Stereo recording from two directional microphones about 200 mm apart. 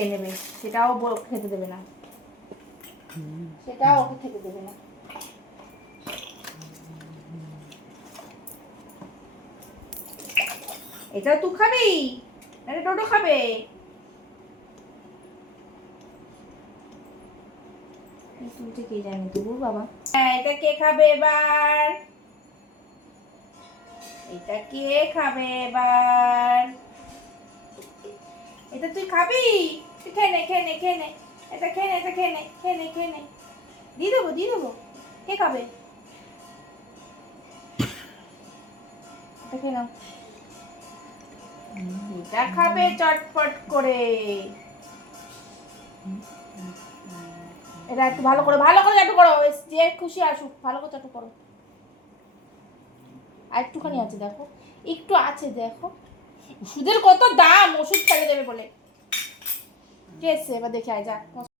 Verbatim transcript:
নেবে, সেটাও খেতে দেবে না, সেটাও ওকে খেতে দেবে না। এটা তুই খাবি, এটা টোটো খাবে। তুলতে কে জানি তবু বাবা। হ্যাঁ, এটা কে খাবে এবার? এটা কে খাবে এবার? এটা তুই খাবি? তুই খেয়ে নে, খেয়ে নে, খেয়ে নে, এটা খেয়ে নে, এটা খেয়ে নে, খেয়ে নে, খেয়ে নে। দিয়ে দেবো, দিয়ে দেবো। কে খাবে? এটা খেয়ে নাও। এটা খাবে চটপট করে। এটা একটু ভালো করে, ভালো করে চাটু করো, যে খুশি আসুক ভালো করে চাটু করো। আর একটুখানি আছে দেখো, একটু আছে দেখো। ওষুধের কত দাম, ওষুধ ফেলে দেবে বলে। কে এসছে এবার দেখে আয় যা।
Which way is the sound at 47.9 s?
25° left (ahead or behind).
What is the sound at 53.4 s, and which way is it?
A woman's voice, 25° left (ahead or behind).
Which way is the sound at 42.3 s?
20° left (ahead or behind).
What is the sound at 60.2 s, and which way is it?
A woman's voice, 20° left (ahead or behind).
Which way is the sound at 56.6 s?
30° left (ahead or behind).